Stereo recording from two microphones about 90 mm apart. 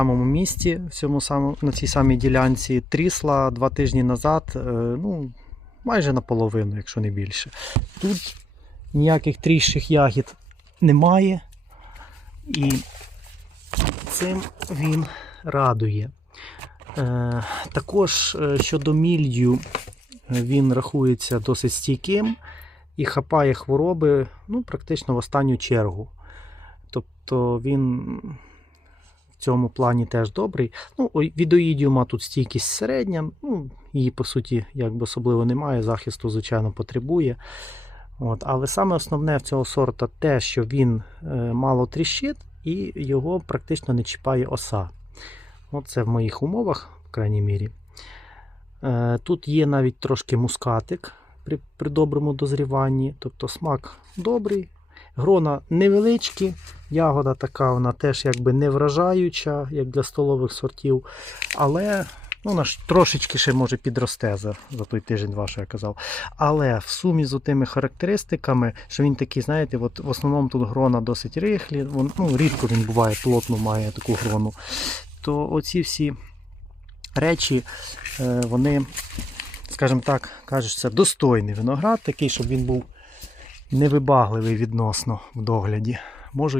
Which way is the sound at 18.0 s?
65° right (ahead or behind).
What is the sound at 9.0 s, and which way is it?
Speech, 55° right (ahead or behind).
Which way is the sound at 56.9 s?
5° right (ahead or behind).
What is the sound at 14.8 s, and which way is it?
Speech, centre (ahead or behind).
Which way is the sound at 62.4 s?
20° right (ahead or behind).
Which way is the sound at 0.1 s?
40° right (ahead or behind).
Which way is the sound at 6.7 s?
5° right (ahead or behind).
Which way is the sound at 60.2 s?
5° right (ahead or behind).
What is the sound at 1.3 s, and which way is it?
Speech, 5° right (ahead or behind).